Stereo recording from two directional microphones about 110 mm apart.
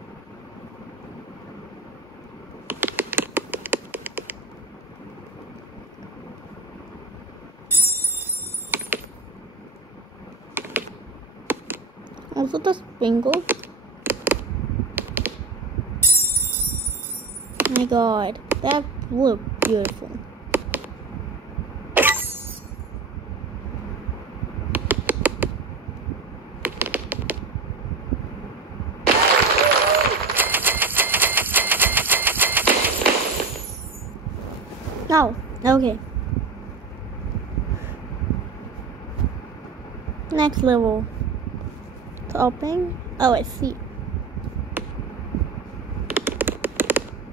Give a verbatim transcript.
Also das Bingo. My God, that looked beautiful. Oh, okay. Next level. To open. Oh, I see.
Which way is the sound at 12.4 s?
45° right (ahead or behind).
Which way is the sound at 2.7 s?
20° right (ahead or behind).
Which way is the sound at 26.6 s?
15° right (ahead or behind).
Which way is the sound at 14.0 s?
15° right (ahead or behind).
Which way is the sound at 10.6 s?
20° right (ahead or behind).